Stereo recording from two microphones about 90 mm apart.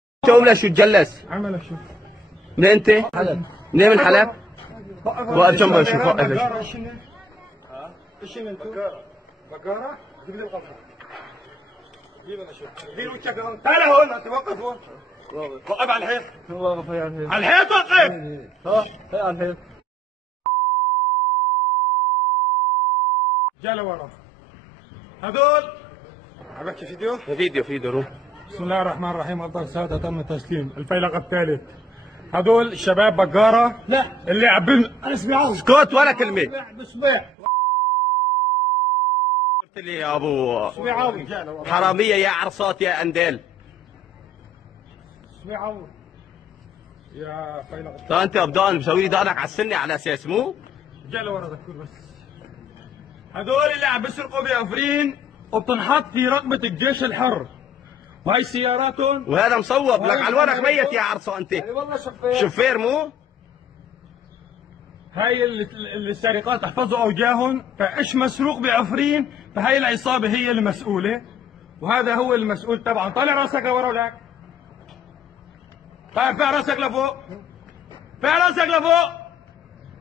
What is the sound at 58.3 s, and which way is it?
A man's voice, 90° right.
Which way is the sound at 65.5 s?
65° right (ahead or behind).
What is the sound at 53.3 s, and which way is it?
A man's voice, centre (ahead or behind).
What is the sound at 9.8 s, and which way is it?
A man's voice, 25° right (ahead or behind).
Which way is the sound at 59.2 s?
Centre (ahead or behind).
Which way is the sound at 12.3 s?
Centre (ahead or behind).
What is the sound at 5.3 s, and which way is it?
A man's voice, centre (ahead or behind).